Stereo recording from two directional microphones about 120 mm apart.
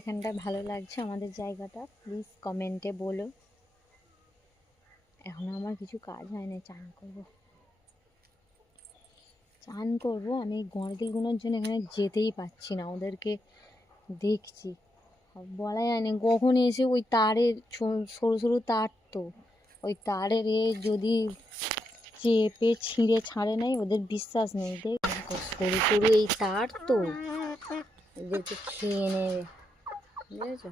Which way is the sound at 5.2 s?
25° left (ahead or behind).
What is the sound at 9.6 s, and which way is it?
Speech, 35° left (ahead or behind).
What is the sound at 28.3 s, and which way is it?
Speech, 15° right (ahead or behind).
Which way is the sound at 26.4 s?
Centre (ahead or behind).